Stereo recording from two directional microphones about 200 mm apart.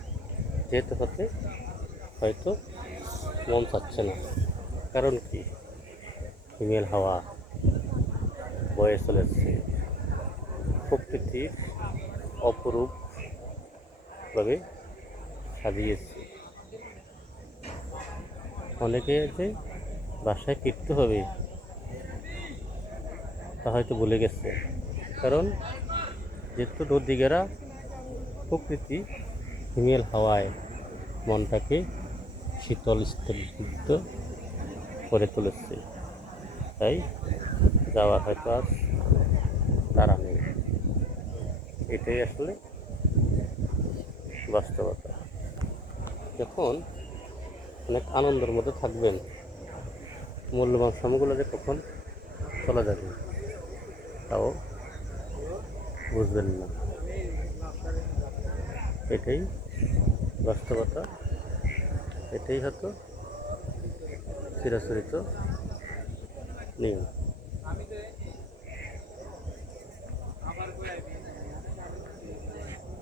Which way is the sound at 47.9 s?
20° left (ahead or behind).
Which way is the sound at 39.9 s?
10° left (ahead or behind).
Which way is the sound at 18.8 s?
10° left (ahead or behind).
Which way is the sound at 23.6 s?
10° left (ahead or behind).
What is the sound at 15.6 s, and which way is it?
Speech, 15° left (ahead or behind).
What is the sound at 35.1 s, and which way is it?
Speech, 15° left (ahead or behind).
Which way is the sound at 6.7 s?
10° left (ahead or behind).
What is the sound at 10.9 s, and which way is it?
Speech, 15° left (ahead or behind).